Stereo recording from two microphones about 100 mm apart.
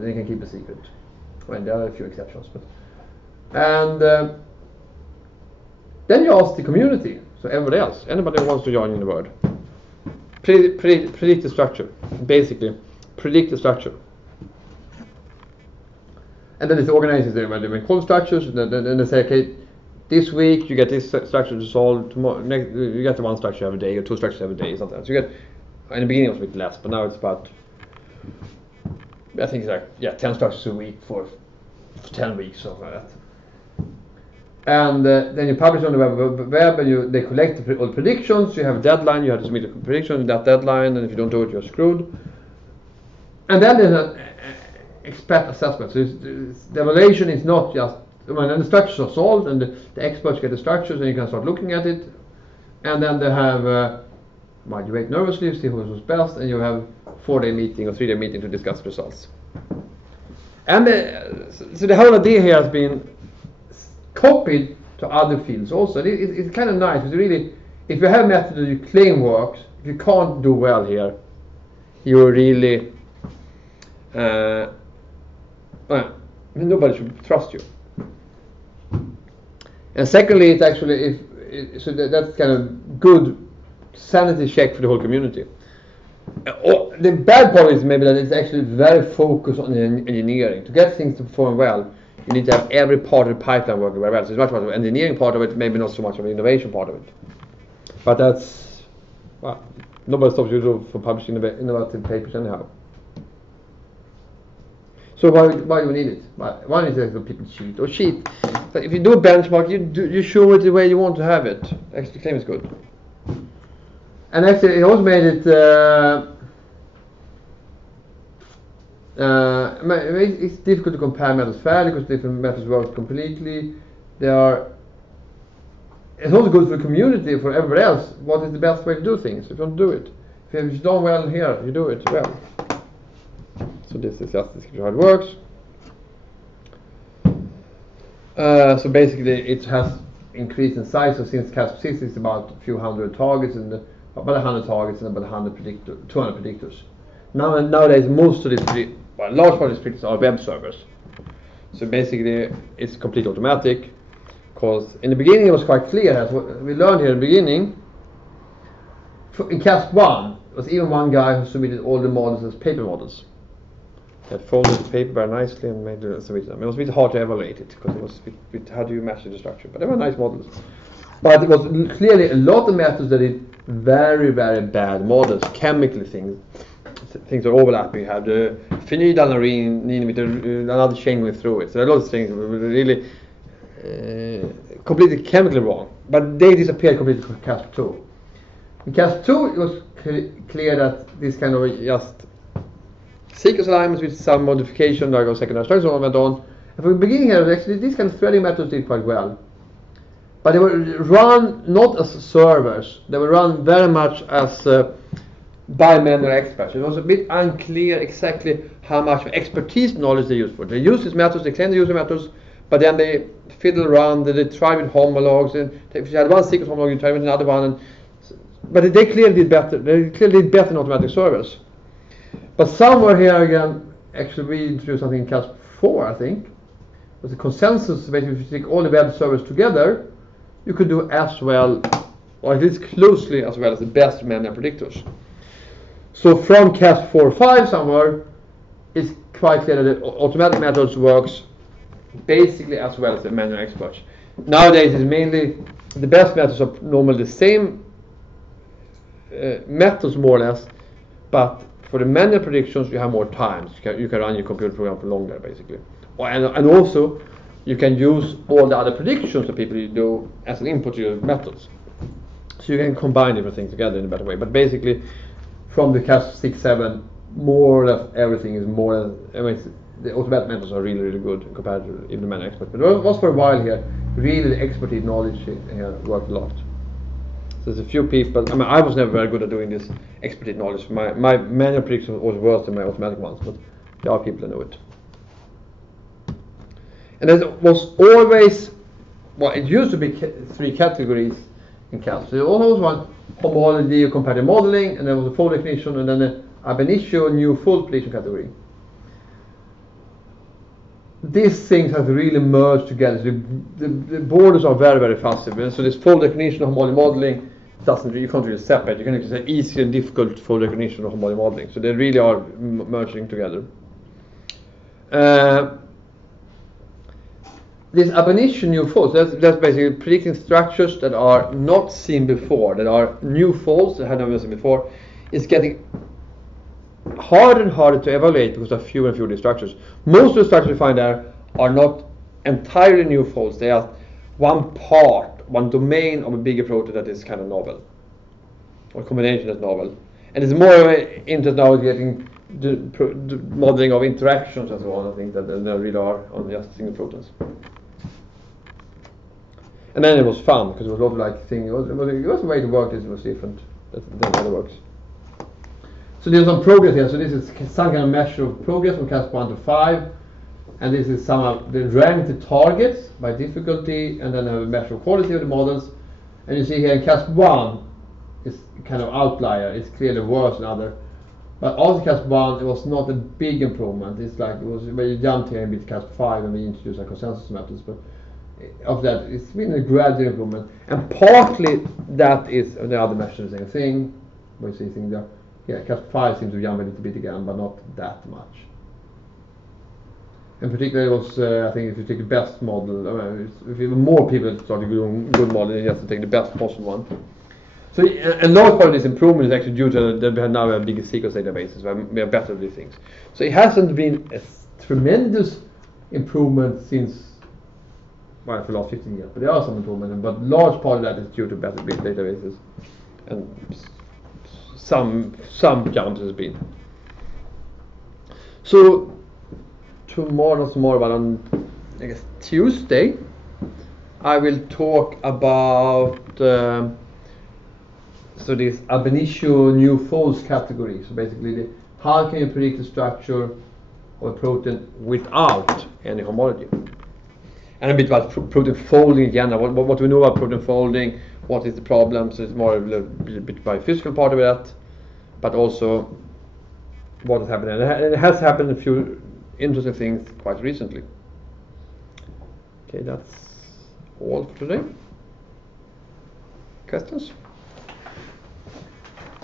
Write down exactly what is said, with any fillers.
They can keep a secret. Well, there are a few exceptions, but and uh, then you ask the community, so everybody else, anybody who wants to join in the word, pre pre predict the structure, basically predict the structure. And then it's organized there, where they call structures, and then, then they say, okay, this week you get this structure to solve, tomorrow next, you get the one structure every day, or two structures every day, something. So you get, in the beginning it was a bit less, but now it's about, I think it's like, yeah, ten structures a week for, for ten weeks, something like that. And uh, then you publish on the web, web and you, they collect the, all the predictions, you have a deadline, you have to submit a prediction, that deadline, and if you don't do it, you're screwed. And then there's an expert assessment. So it's, it's, the evaluation is not just, I mean, and the structures are solved, and the, the experts get the structures, and you can start looking at it. And then they have, uh, well, you wait nervously, see who's best, and you have four-day meeting or three-day meeting to discuss the results. And the, so, so the whole idea here has been copied to other fields also. It, it, it's kind of nice, because really, if you have a method that you claim works, if you can't do well here, you're really, uh, well, nobody should trust you. And secondly, it's actually, if it, so that, that's kind of good sanity check for the whole community. Uh, oh, the bad part is maybe that it's actually very focused on engineering. To get things to perform well, you need to have every part of the pipeline working very well. So it's much more of the engineering part of it, maybe not so much of the innovation part of it. But that's, well, nobody stops you from publishing innovative papers anyhow. So why, why do we need it? One is that people cheat or cheat. But if you do a benchmark, you do, you show it the way you want to have it. Actually, the claim is good. And actually, it also made it. Uh, uh, it's difficult to compare methods fairly because different methods work completely. They are. It's also good for the community, for everybody else. What is the best way to do things? If you don't do it, if it's done well here, you do it well. So this is just how it works. Uh, so basically, it has increased in size. So since CASP six is about a few hundred targets, and the, about a hundred targets, and about a hundred predictor, two hundred predictors. Now nowadays, most of these, well, a large part of these predictors are web servers. So basically, it's completely automatic. Because in the beginning, it was quite clear. As what we learned here in the beginning. In CASP one, there was even one guy who submitted all the models as paper models. That folded the paper very nicely and made it submit them. It was a bit hard to evaluate it because it was a bit, bit, how do you measure the structure? But they were nice models. But it was clearly a lot of methods that did very, very bad models, chemically things. Things are overlapping. You have the phenylalanine with another chain going through it. So a lot of things were really uh, completely chemically wrong. But they disappeared completely from CASP two. In CASP two, it was cl clear that this kind of just sequence alignments with some modification, like our secondary structure went on. And from the beginning here, actually, these kind of threading methods did quite well. But they were run not as servers, they were run very much as uh, by manual experts. It was a bit unclear exactly how much expertise knowledge they used for. They used these methods, they claimed they used the methods, but then they fiddle around, they try with homologs, and if you had one sequence homolog, you try with another one. And, but they clearly did better, they clearly did better in automatic servers. But somewhere here again, actually we introduced something in CASP four, I think. It was a consensus, basically, if you take all the web servers together, you could do as well, or at least closely as well as the best manual predictors. So from CASP four point five somewhere, it's quite clear that the automatic methods works basically as well as the manual experts. Nowadays, it's mainly, the best methods are normally the same uh, methods more or less, but for the manual predictions you have more time. So you can, you can run your computer program for longer, basically. And, and also you can use all the other predictions that people do as an input to your methods. So you can combine everything together in a better way. But basically, from the C A S six seven, more or less everything is more or less, I mean, the automatic methods are really, really good compared to even the manual expert. But it was for a while here, really the expertise knowledge here worked a lot. So there's a few people, I mean, I was never very good at doing this expertise knowledge. My, my manual prediction was worse than my automatic ones, but there are people that know it. And there was always, well, it used to be ca three categories in C A S. So there was always one homology or comparative modeling, and there was a full definition, and then the ab initio new full prediction category. These things have really merged together. The, the, the borders are very, very fuzzy. So this full definition of homology modeling doesn't, you can't really separate. You can say easy and difficult full definition of homology modeling. So they really are m merging together. Uh, this ab initio new false, that's, that's basically predicting structures that are not seen before, that are new false, that had never been seen before. It's getting harder and harder to evaluate because of fewer and fewer structures. Most of the structures you find there are not entirely new faults. They are one part, one domain of a bigger protein that is kind of novel, or combination that's novel. And it's more of an interest now getting the, the modeling of interactions and so on, I think, that there really are on just single protons. And then it was fun because it was a lot of like thing. It was, it was, it was a way to work this. It was different than the other works. So there's some progress here. So this is some kind of measure of progress from C A S one to five, and this is some of the ranked targets by difficulty, and then I have a measure of quality of the models. And you see here in C A S one is kind of outlier. It's clearly worse than other. But after C A S one, it was not a big improvement. It's like it was when you jumped here and beat C A S five, and we introduced our consensus methods. But of that, it's been a gradual improvement, and partly that is the other measures the same thing. We see things there. Yeah, C A S five seems to jump a little bit again, but not that much. In particular, it was, uh, I think, if you take the best model, I mean, if you have more people started doing good model, you have to take the best possible one. So, a large part of this improvement is actually due to that we have now a bigger sequence databases, where we are better at these things. So it hasn't been a tremendous improvement since, well, for the last fifteen years, but there are some improvements, but large part of that is due to better big databases, and some some jumps has been. So tomorrow, not tomorrow, but on I guess Tuesday, I will talk about um, so this ab initio new false category. So basically, the, how can you predict the structure of a protein without any homology? And a bit about pro protein folding again. What, what do we know about protein folding? What is the problem? So it's more a little bit by physical part of that, but also what has happened. And it has happened a few interesting things quite recently. Okay, that's all for today. Questions?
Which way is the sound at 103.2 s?
40° left (ahead or behind).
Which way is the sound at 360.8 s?
25° left (ahead or behind).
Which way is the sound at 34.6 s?
15° left (ahead or behind).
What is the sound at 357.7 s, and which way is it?
Speech, 25° left (ahead or behind).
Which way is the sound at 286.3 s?
40° left (ahead or behind).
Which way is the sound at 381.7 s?
15° left (ahead or behind).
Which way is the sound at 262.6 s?
10° left (ahead or behind).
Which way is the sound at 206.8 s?
25° right (ahead or behind).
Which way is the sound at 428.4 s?
15° left (ahead or behind).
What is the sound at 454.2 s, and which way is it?
Speech, 5° left (ahead or behind).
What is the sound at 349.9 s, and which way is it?
Speech, 15° left (ahead or behind).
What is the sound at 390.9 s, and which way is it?
Speech, 25° left (ahead or behind).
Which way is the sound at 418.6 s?
Centre (ahead or behind).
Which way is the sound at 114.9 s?
10° left (ahead or behind).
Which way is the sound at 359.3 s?
10° left (ahead or behind).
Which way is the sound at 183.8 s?
10° left (ahead or behind).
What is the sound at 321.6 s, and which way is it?
Speech, centre (ahead or behind).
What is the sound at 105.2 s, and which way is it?
A man's voice, 15° left (ahead or behind).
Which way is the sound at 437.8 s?
Centre (ahead or behind).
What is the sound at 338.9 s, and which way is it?
Speech, centre (ahead or behind).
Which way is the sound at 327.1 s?
10° left (ahead or behind).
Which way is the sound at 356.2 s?
10° left (ahead or behind).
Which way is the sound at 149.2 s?
10° right (ahead or behind).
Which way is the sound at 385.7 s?
30° left (ahead or behind).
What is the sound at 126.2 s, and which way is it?
A man's voice, 15° left (ahead or behind).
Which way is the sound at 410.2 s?
25° left (ahead or behind).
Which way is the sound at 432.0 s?
5° left (ahead or behind).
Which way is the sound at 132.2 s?
30° left (ahead or behind).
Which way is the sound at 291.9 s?
5° right (ahead or behind).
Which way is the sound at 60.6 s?
20° right (ahead or behind).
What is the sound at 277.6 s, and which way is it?
A man's voice, 15° left (ahead or behind).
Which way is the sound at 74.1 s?
5° left (ahead or behind).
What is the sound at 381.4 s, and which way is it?
Speech, 30° left (ahead or behind).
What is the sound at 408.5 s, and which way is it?
Speech, 25° left (ahead or behind).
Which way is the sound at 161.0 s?
15° left (ahead or behind).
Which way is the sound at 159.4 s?
15° left (ahead or behind).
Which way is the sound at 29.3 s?
10° left (ahead or behind).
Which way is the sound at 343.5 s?
Centre (ahead or behind).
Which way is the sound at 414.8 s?
10° left (ahead or behind).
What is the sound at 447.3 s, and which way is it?
A man's voice, 25° left (ahead or behind).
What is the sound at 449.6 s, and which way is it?
Speech, 5° left (ahead or behind).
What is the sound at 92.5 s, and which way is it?
Speech, 10° left (ahead or behind).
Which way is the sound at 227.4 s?
15° left (ahead or behind).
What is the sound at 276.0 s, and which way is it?
A man's voice, 15° left (ahead or behind).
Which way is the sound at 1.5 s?
20° left (ahead or behind).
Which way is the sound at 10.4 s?
Centre (ahead or behind).